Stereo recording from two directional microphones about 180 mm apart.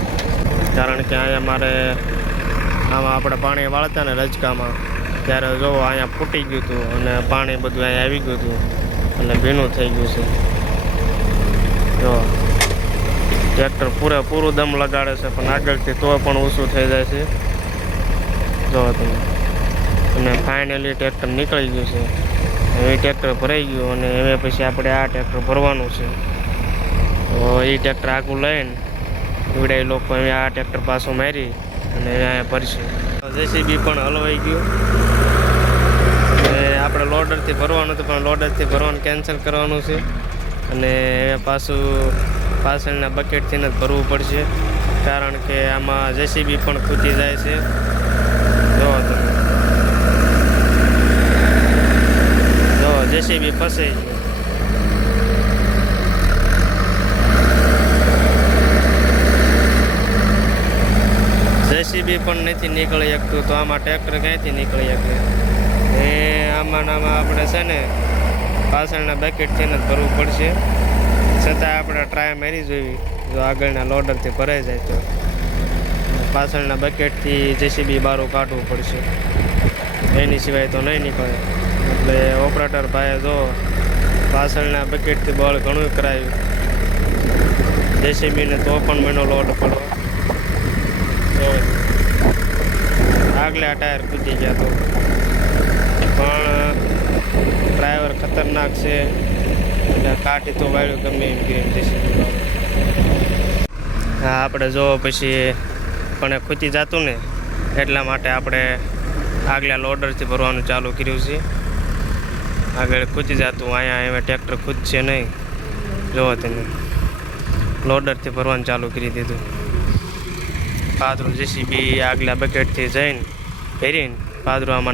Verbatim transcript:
કારણ કે અહીંયા અમારે આમાં આપણે પાણી વાળતા ને રજકામાં ત્યારે જો અહીંયા ફૂટી ગયું હતું અને પાણી બધું અહીંયા આવી ગયું હતું એટલે ભીનું થઈ ગયું છે. જો ટ્રેક્ટર પૂરેપૂરું દમ લગાડે છે પણ આગળથી તો પણ ઓછું થઈ જાય છે. જો તમે અને ફાઇનલી ટ્રેક્ટર નીકળી ગયું છે. હવે ટ્રેક્ટર ભરાઈ ગયું અને હવે પછી આપણે આ ટ્રેક્ટર ભરવાનું છે. તો એ ટ્રેક્ટર આખું લઈને જોડાઈ લોકો હવે આ ટ્રેક્ટર પાછું મારી અને અહીંયા ભરશે. જેસીબી પણ હલવાઈ ગયું અને આપણે લોડરથી ભરવાનું હતું પણ લોડરથી ભરવાનું કેન્સલ કરવાનું છે અને પાછું પાછળના બકેટથી જ ભરવું પડશે કારણ કે આમાં જેસીબી પણ ખૂટી જાય છે. જો તમે જો જેસીબી ફસાઈ ગયું. જેસીબી પણ નથી નીકળી શકતું તો આમાં ટ્રેક્ટર ક્યાંથી નીકળી શકે. એ આમાં આમાં આપણે છે ને પાછળના બકેટથી જ ભરવું પડશે. છતાં આપણે ટ્રાય મારી જોઈ જો આગળના લોડરથી ભરાઈ જાય તો પાછળના બકેટથી જેસીબી બારું કાઢવું પડશે. એની સિવાય તો નહીં નીકળે. એટલે ઓપરેટર ભાઈએ જો પાછળના બકેટથી બળ ઘણું કરાયું જેસીબીને તો પણ મહિનો લોડ પડો. આગલા ટાયર કૂદી ગયા તો પણ ડ્રાઈવર ખતરનાક છે એટલે કાઢી તો વાળ્યું ગમે એમ કરીને જેસીબી. હા આપણે જો પછી પણ ખૂટી જતું ને એટલા માટે આપણે આગલા લોડરથી ભરવાનું ચાલુ કર્યું છે. આગળ ખૂટી જતું અહીંયા હવે ટ્રેક્ટર ખૂદશે નહીં. જોવો તમે લોડરથી ભરવાનું ચાલુ કરી દીધું. પાદરું જેસીબી આગલા બકેટથી જઈને ભરીને પાદરું આમાં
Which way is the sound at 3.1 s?
25° right (ahead or behind).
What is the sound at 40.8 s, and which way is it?
Speech, 25° right (ahead or behind).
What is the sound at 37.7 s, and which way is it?
Speech, 25° right (ahead or behind).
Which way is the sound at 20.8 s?
10° left (ahead or behind).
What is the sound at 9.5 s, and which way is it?
Speech, centre (ahead or behind).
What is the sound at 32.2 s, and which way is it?
Speech, 5° right (ahead or behind).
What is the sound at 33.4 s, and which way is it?
Speech, 25° right (ahead or behind).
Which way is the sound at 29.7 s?
Centre (ahead or behind).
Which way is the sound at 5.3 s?
10° right (ahead or behind).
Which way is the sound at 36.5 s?
15° right (ahead or behind).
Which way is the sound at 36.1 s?
Centre (ahead or behind).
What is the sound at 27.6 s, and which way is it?
Speech, centre (ahead or behind).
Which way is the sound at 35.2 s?
10° left (ahead or behind).